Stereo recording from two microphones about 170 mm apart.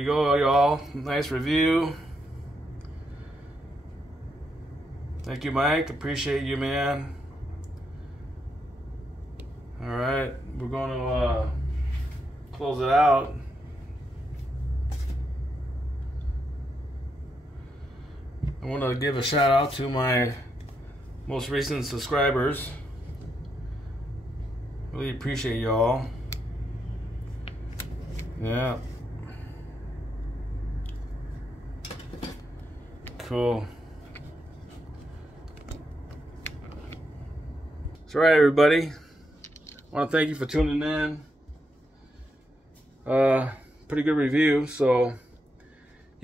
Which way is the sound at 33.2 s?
Centre (ahead or behind).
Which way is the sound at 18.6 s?
10° left (ahead or behind).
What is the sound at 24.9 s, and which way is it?
Speech, 5° left (ahead or behind).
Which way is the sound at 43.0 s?
10° right (ahead or behind).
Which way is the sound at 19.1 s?
30° left (ahead or behind).